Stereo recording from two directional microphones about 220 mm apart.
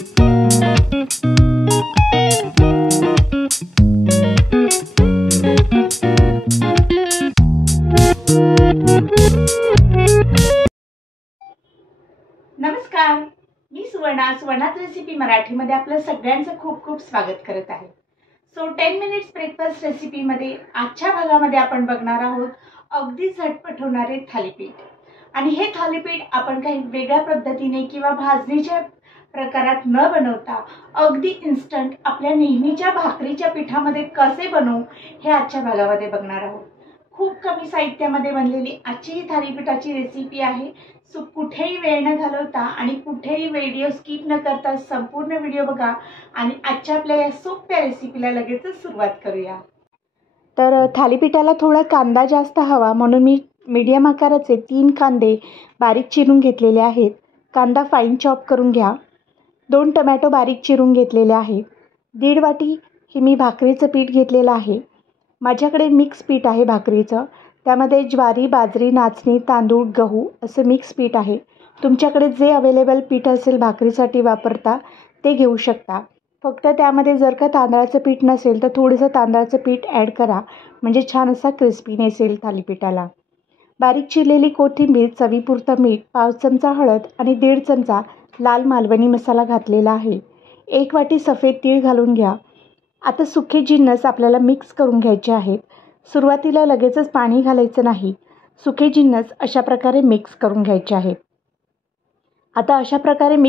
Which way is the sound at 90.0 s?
10° left (ahead or behind).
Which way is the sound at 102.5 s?
5° left (ahead or behind).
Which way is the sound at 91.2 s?
15° left (ahead or behind).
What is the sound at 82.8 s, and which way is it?
Speech, 15° left (ahead or behind).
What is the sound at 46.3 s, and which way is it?
A woman's voice, 5° left (ahead or behind).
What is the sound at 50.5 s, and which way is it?
A woman's voice, 15° left (ahead or behind).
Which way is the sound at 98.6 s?
5° left (ahead or behind).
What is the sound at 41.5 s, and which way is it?
A woman's voice, centre (ahead or behind).